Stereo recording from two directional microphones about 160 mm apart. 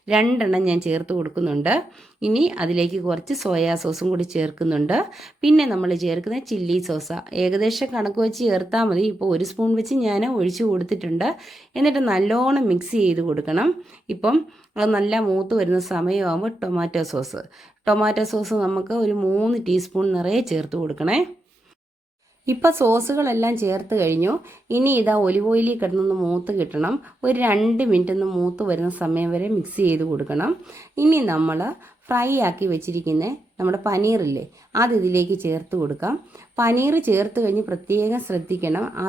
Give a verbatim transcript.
രണ്ടെണ്ണം ഞാൻ ചേർത്ത് കൊടുക്കുന്നുണ്ട്. ഇനി അതിലേക്ക് കുറച്ച് സോയാ സോസും കൂടി ചേർക്കുന്നുണ്ട്. പിന്നെ നമ്മൾ ചേർക്കുന്ന ചില്ലി സോസാണ്. ഏകദേശം കണക്ക് വെച്ച് ചേർത്താൽ മതി. ഇപ്പോൾ ഒരു സ്പൂൺ വെച്ച് ഞാൻ ഒഴിച്ച് കൊടുത്തിട്ടുണ്ട്. എന്നിട്ട് നല്ലോണം മിക്സ് ചെയ്ത് കൊടുക്കണം. ഇപ്പം അത് നല്ല മൂത്ത് വരുന്ന സമയമാകുമ്പോൾ ടൊമാറ്റോ സോസ് ടൊമാറ്റോ സോസ് നമുക്ക് ഒരു മൂന്ന് ടീസ്പൂൺ നിറയെ ചേർത്ത് കൊടുക്കണേ. ഇപ്പോൾ സോസുകളെല്ലാം ചേർത്ത് കഴിഞ്ഞു. ഇനി ഇതാ ഒലിവ് ഓയിലിൽ കിടന്നൊന്ന് മൂത്ത് കിട്ടണം. ഒരു രണ്ട് മിനിറ്റ് ഒന്ന് മൂത്ത് വരുന്ന സമയം വരെ മിക്സ് ചെയ്ത് കൊടുക്കണം. ഇനി നമ്മൾ ഫ്രൈ ആക്കി വെച്ചിരിക്കുന്ന നമ്മുടെ പനീറില്ലേ അത് ഇതിലേക്ക് ചേർത്ത് കൊടുക്കാം. പനീർ ചേർത്ത് കഴിഞ്ഞ് പ്രത്യേകം ശ്രദ്ധിക്കണം. ആ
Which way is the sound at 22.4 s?
15° right (ahead or behind).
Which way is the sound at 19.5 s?
Centre (ahead or behind).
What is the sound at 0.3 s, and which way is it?
A woman's voice, 5° right (ahead or behind).